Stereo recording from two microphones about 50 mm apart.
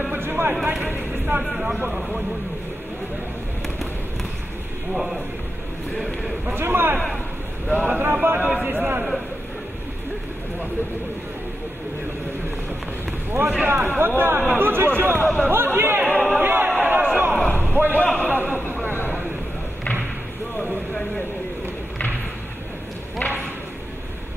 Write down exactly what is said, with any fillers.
Поджимай, дай на них дистанцию работать. Поджимай. Да. Отрабатывай здесь надо. Вот так, вот так. Тут же что? Вот есть, есть, хорошо. Ой,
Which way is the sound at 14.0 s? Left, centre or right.
Right.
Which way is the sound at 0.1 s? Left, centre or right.
Right.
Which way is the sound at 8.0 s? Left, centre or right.
Right.